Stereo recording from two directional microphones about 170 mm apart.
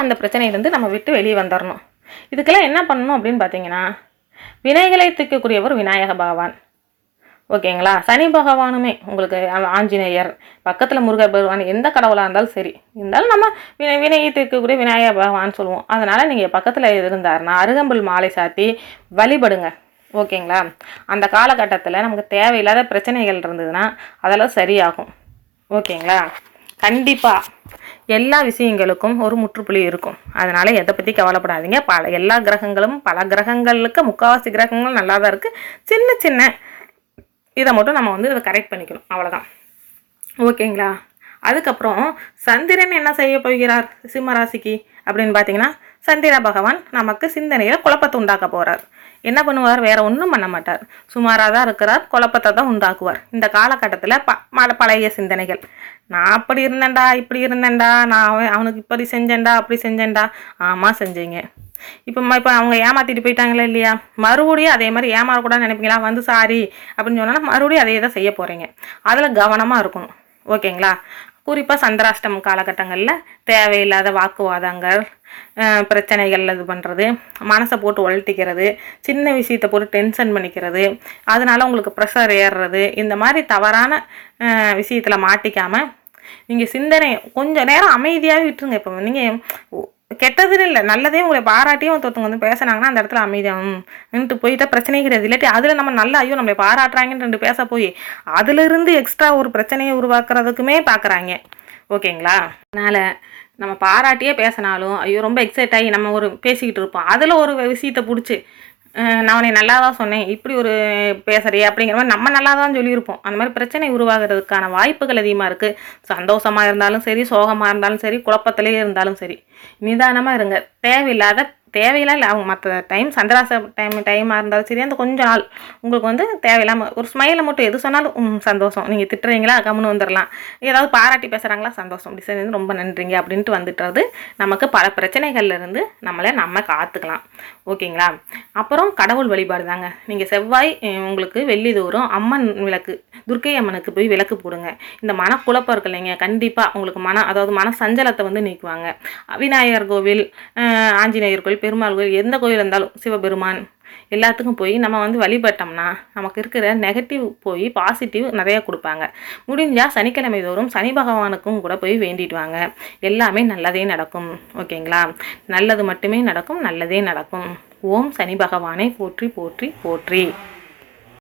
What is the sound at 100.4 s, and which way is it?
Speech, 30° right (ahead or behind).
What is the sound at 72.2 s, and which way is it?
Speech, 15° right (ahead or behind).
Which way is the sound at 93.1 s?
5° right (ahead or behind).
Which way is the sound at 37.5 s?
20° right (ahead or behind).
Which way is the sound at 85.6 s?
10° right (ahead or behind).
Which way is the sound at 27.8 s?
30° right (ahead or behind).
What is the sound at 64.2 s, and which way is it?
Speech, 10° right (ahead or behind).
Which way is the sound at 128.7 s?
5° left (ahead or behind).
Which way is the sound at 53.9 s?
5° right (ahead or behind).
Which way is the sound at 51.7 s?
10° right (ahead or behind).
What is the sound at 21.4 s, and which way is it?
A woman's voice, centre (ahead or behind).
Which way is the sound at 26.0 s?
25° right (ahead or behind).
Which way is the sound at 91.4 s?
15° right (ahead or behind).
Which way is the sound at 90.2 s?
15° right (ahead or behind).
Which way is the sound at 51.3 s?
20° right (ahead or behind).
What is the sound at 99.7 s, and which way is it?
Speech, 10° right (ahead or behind).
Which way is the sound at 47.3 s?
5° right (ahead or behind).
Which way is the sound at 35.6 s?
Centre (ahead or behind).